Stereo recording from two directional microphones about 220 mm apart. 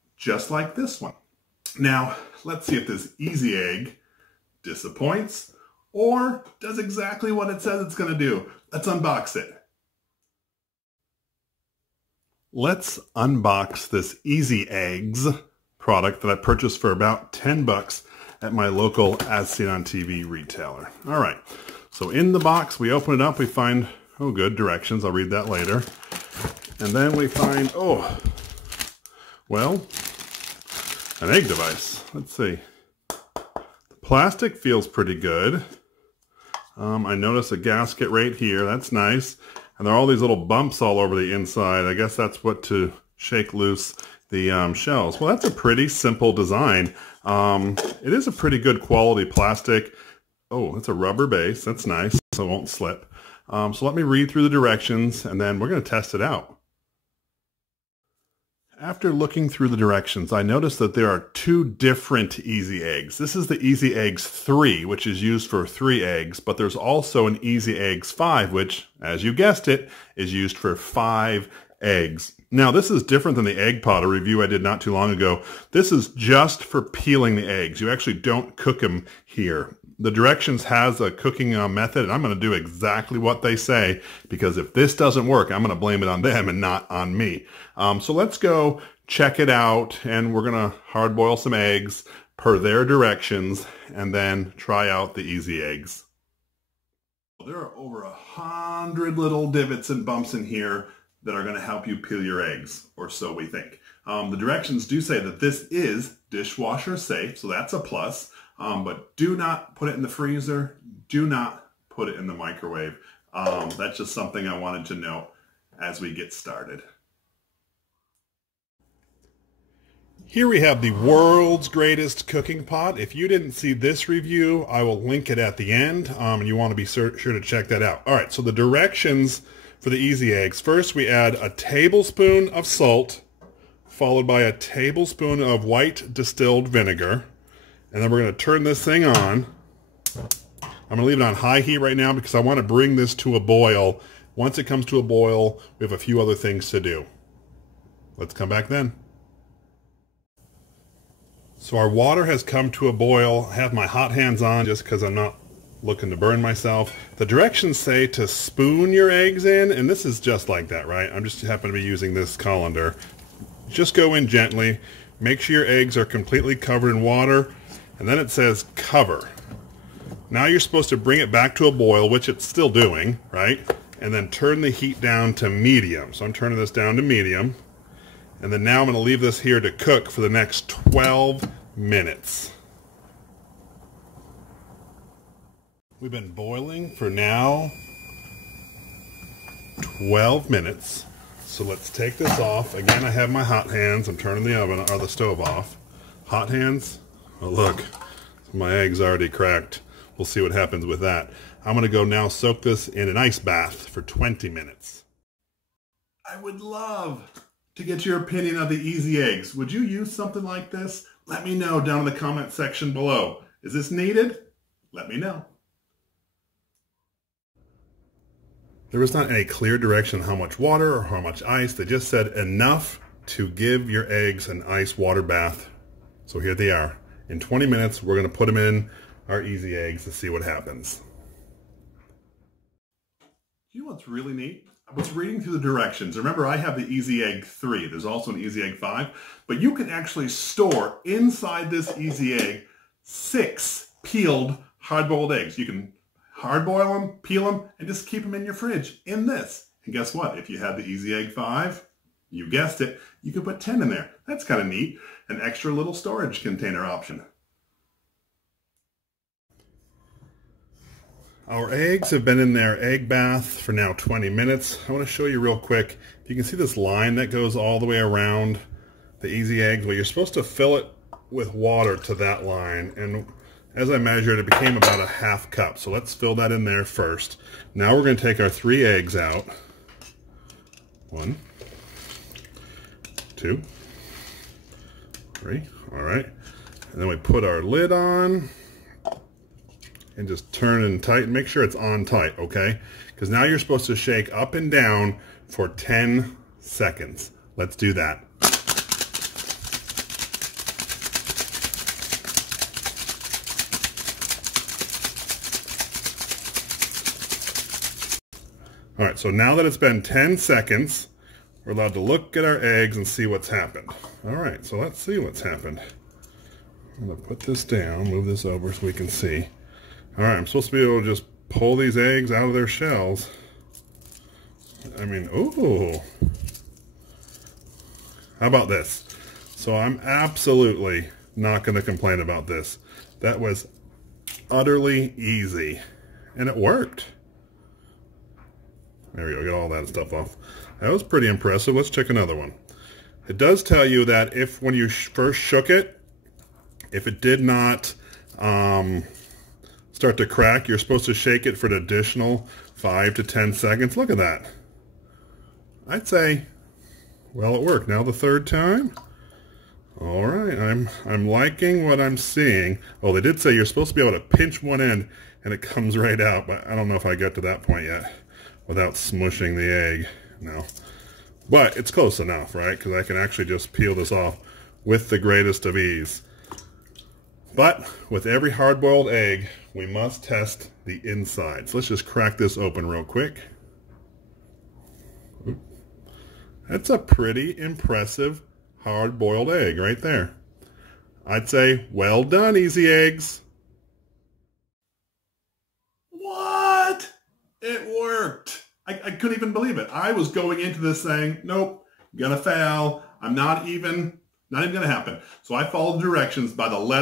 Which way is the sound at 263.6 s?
45° right (ahead or behind).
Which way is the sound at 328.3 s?
55° right (ahead or behind).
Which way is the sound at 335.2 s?
55° right (ahead or behind).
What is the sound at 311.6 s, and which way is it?
Speech, 55° right (ahead or behind).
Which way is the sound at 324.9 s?
55° right (ahead or behind).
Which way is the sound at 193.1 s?
45° left (ahead or behind).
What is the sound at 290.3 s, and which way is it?
Speech, 50° right (ahead or behind).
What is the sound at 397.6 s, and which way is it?
Speech, centre (ahead or behind).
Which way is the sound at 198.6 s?
45° left (ahead or behind).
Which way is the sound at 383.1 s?
50° right (ahead or behind).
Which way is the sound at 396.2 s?
Centre (ahead or behind).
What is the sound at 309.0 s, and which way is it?
Speech, 55° right (ahead or behind).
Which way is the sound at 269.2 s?
50° right (ahead or behind).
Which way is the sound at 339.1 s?
55° right (ahead or behind).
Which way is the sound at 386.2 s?
50° right (ahead or behind).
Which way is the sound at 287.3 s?
55° right (ahead or behind).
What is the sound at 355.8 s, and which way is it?
Speech, 50° right (ahead or behind).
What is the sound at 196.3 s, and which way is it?
Speech, 50° left (ahead or behind).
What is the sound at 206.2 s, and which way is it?
Speech, centre (ahead or behind).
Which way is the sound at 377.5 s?
50° right (ahead or behind).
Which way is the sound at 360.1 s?
55° right (ahead or behind).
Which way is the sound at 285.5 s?
55° right (ahead or behind).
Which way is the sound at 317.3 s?
50° right (ahead or behind).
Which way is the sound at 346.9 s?
55° right (ahead or behind).